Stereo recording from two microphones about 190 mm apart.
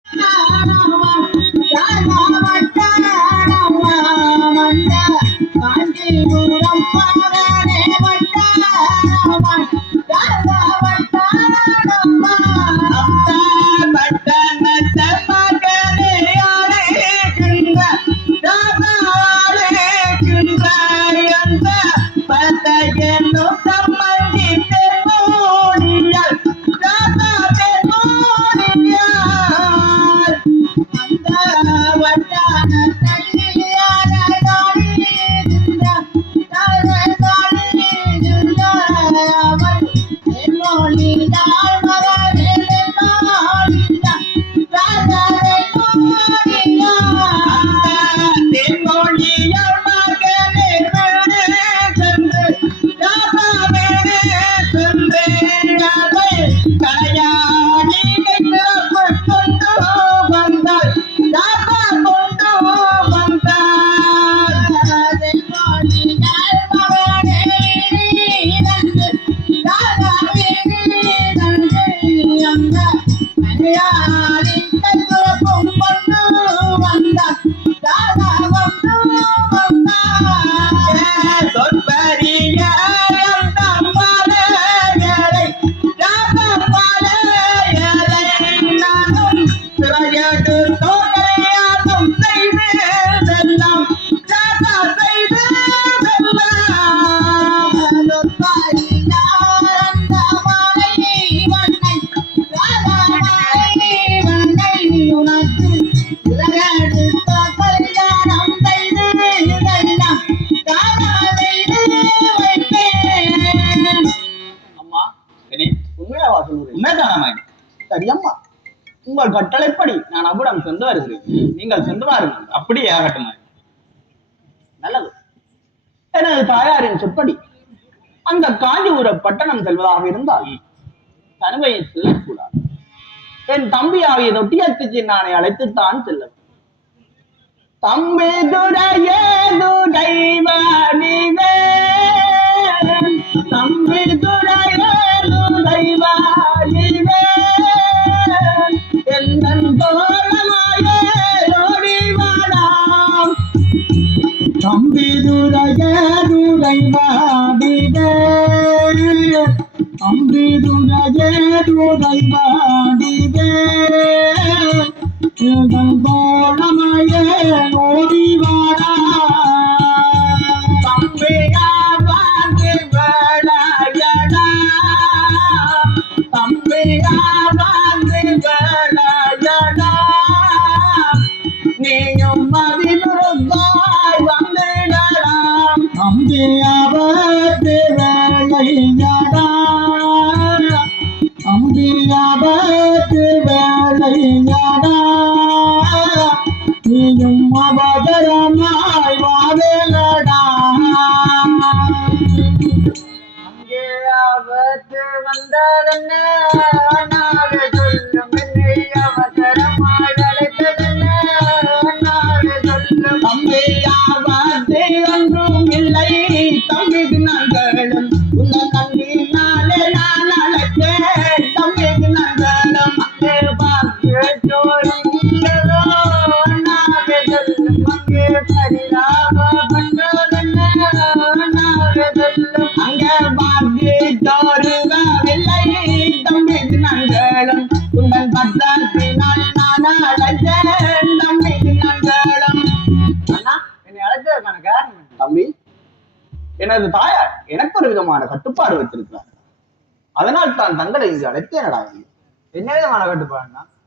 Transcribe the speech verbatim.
உங்கள் கட்டளைப்படி நான் அவ்விடம் சென்று வருகிறேன். நீங்கள் சென்று வாருங்கள். அப்படியே ஆகட்டும். நல்லது. எனது தாயாரின் சொற்படி அந்த காஞ்சிபுர பட்டணம் செல்வதாக இருந்தால் தனிமையை செல்லக்கூடாது. என் தம்பி ஆகிய தொட்டியத்துக்கு நானே அழைத்துத்தான் செல்ல. தம்பி துடைய துடைவானிவே தம்பி துடைய துடைவானிவே தம்பி துடைய துடைவானிவே தம்பி துடைய துடைவானிவே தோழமையே ஓடிவாரா தம்பியா வாங்கி வேளையடா தம்பியா வாங்கி வேளையடா நீயும் மதிமுருகாய் வந்திடலாம் தம்பியா வாங்கி வேளையடா தம்பியா வாங்கி வேளையடா நீயும் அவதரமாய் வாழலடா அங்கே அவத்து வந்ததென்ன நாக சொல்லும் என்னை அவதரமாய் அழைத்ததென்ன நாக சொல்லும் தம்பி ஆபத்து ஒன்றும் இல்லை தம்பி நாங்களும் உள்ள கண்ணினாலே நான் அழைத்தேன் தம்பி நாங்களும் அங்கே பார்த்து சோறுகிறதோ அங்க பாக்கி தோறுகவில்லை தம்பி நாங்களும் உங்கள் பத்தத்தினால் நான் அழைத்தேன் தம்பி நாங்களும். அண்ணா என்னை அழைத்ததற்கான காரணம் தம்பி, எனது தாயார் எனக்கு ஒரு விதமான கட்டுப்பாடு வைத்திருக்கிறார். அதனால் தான் தங்களை இங்கு அழைத்தேனடா. என்ன விதமான கட்டுப்பாடுனா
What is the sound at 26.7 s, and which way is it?
Child singing, 25° right (ahead or behind).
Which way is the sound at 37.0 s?
25° right (ahead or behind).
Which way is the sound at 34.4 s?
25° right (ahead or behind).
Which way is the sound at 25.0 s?
25° right (ahead or behind).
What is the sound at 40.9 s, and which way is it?
Music, 25° right (ahead or behind).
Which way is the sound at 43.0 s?
45° right (ahead or behind).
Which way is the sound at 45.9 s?
20° right (ahead or behind).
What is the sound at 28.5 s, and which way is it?
Music, 25° right (ahead or behind).